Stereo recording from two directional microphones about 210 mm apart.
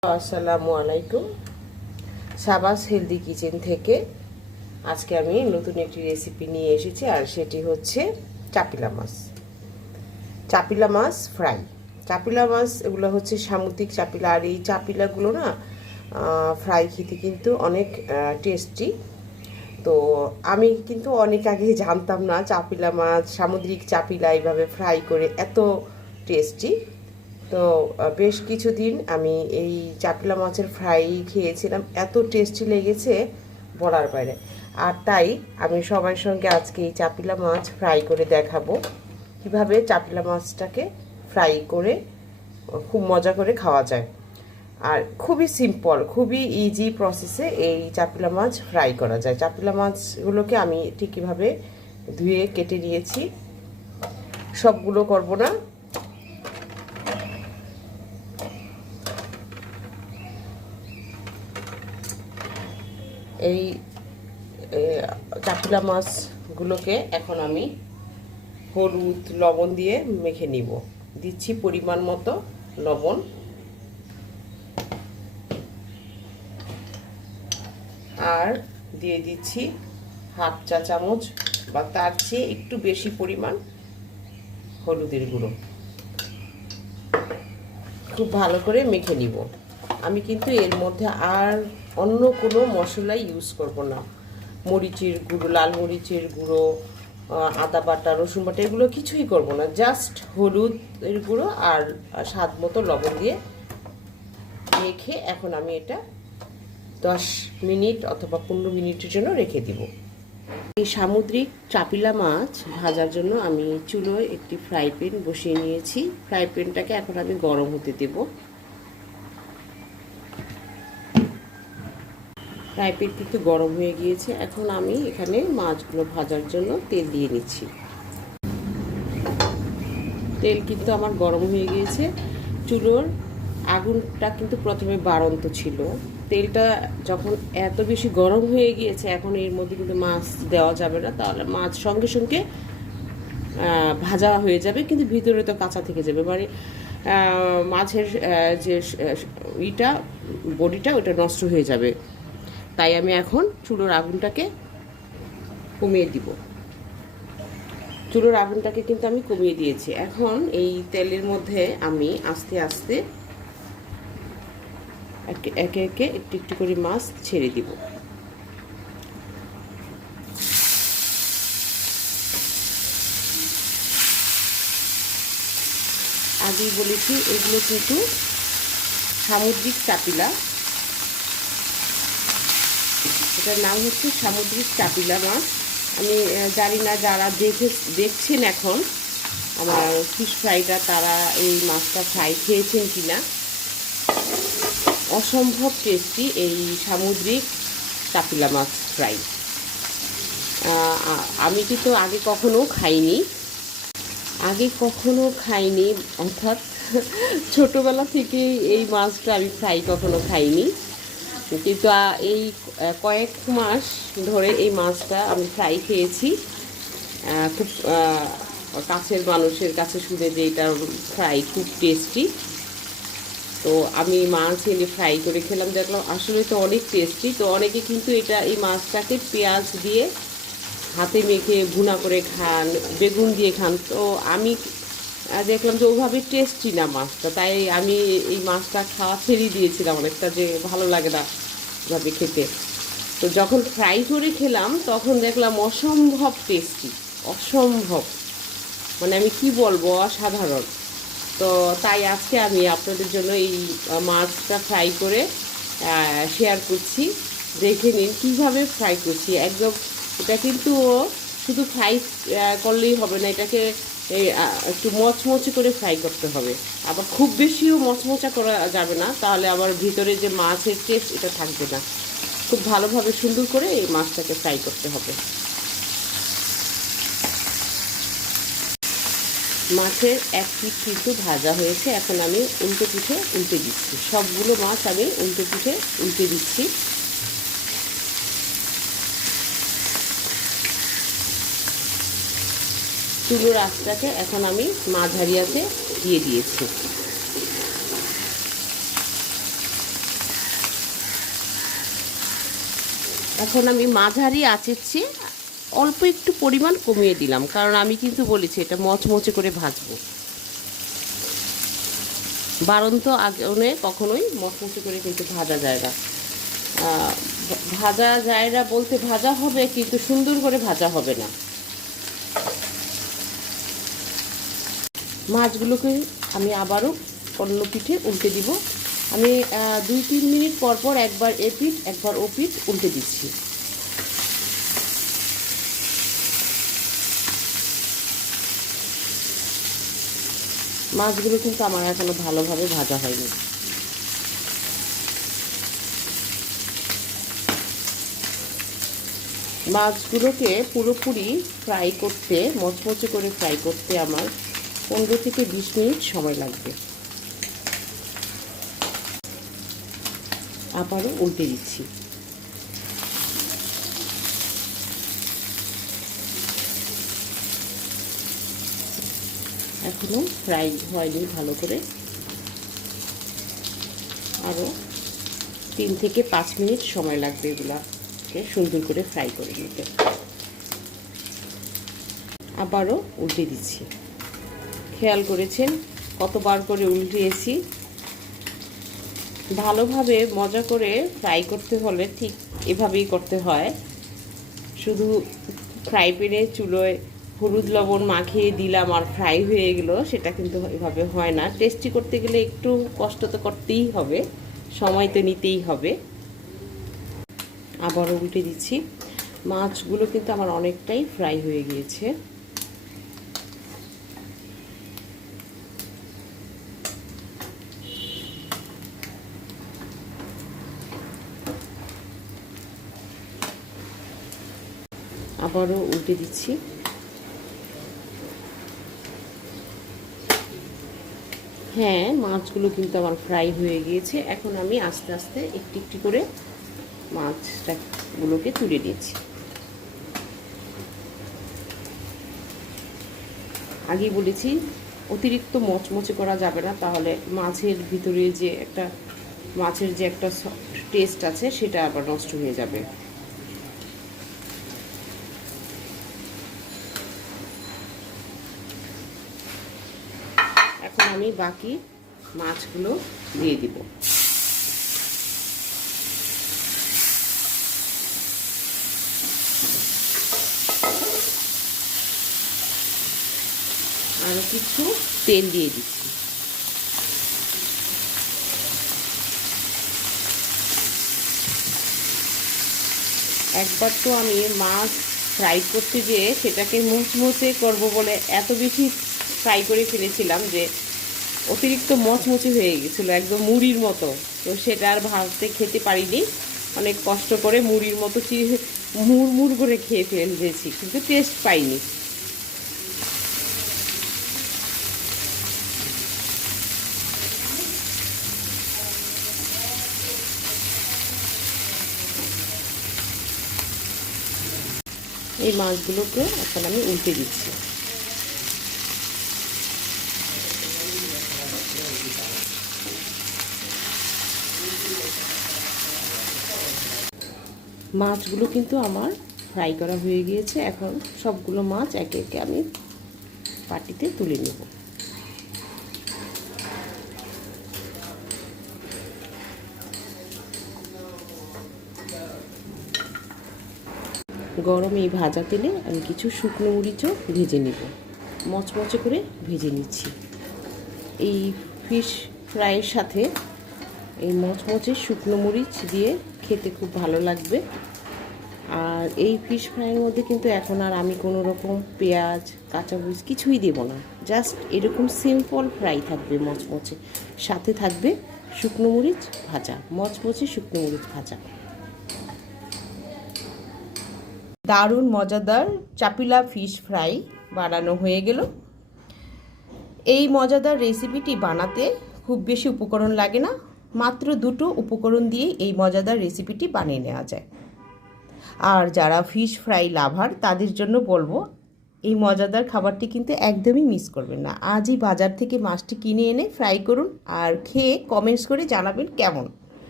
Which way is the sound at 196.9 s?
35° left (ahead or behind).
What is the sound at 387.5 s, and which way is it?
A woman's voice, 30° left (ahead or behind).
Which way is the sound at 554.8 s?
25° left (ahead or behind).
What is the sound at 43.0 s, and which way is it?
Speech, 10° left (ahead or behind).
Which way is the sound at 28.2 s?
15° left (ahead or behind).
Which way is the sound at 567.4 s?
30° left (ahead or behind).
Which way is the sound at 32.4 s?
Centre (ahead or behind).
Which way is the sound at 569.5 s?
30° left (ahead or behind).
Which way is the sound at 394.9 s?
25° left (ahead or behind).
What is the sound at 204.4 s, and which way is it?
Speech, 30° left (ahead or behind).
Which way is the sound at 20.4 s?
15° left (ahead or behind).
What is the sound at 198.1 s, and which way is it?
Frying, 30° left (ahead or behind).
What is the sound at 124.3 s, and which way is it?
A woman's voice, 30° left (ahead or behind).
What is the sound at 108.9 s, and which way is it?
Speech, 25° left (ahead or behind).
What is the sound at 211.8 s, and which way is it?
Speech, 25° left (ahead or behind).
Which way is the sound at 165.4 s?
35° left (ahead or behind).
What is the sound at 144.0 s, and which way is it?
A woman's voice, 30° left (ahead or behind).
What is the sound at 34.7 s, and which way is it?
Speech, 10° left (ahead or behind).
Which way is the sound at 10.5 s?
15° left (ahead or behind).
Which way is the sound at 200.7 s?
20° left (ahead or behind).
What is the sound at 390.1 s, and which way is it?
A woman's voice, 30° left (ahead or behind).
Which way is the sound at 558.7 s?
30° left (ahead or behind).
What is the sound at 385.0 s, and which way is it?
Speech, 30° left (ahead or behind).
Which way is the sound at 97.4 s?
25° left (ahead or behind).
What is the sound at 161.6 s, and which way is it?
A woman's voice, 40° left (ahead or behind).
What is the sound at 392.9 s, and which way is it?
A woman's voice, 30° left (ahead or behind).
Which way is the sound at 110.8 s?
30° left (ahead or behind).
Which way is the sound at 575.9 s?
15° left (ahead or behind).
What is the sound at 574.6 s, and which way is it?
Speech, 20° left (ahead or behind).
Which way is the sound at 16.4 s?
15° left (ahead or behind).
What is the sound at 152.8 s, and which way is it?
A woman's voice, 50° left (ahead or behind).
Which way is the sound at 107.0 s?
25° left (ahead or behind).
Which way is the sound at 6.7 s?
25° left (ahead or behind).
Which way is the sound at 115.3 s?
35° left (ahead or behind).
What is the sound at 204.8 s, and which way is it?
Speech, 15° left (ahead or behind).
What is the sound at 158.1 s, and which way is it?
A woman's voice, 25° left (ahead or behind).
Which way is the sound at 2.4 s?
15° left (ahead or behind).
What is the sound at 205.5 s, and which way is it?
Speech, 30° left (ahead or behind).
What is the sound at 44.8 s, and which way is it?
Speech, 10° left (ahead or behind).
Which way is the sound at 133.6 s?
30° left (ahead or behind).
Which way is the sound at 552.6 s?
30° left (ahead or behind).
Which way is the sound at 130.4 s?
30° left (ahead or behind).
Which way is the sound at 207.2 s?
25° left (ahead or behind).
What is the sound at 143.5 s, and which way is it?
Speech, 30° left (ahead or behind).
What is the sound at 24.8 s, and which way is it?
Speech, 20° left (ahead or behind).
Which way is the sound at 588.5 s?
15° left (ahead or behind).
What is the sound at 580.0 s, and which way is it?
A woman's voice, 20° left (ahead or behind).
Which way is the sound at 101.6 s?
30° left (ahead or behind).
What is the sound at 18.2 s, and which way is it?
A woman's voice, 15° left (ahead or behind).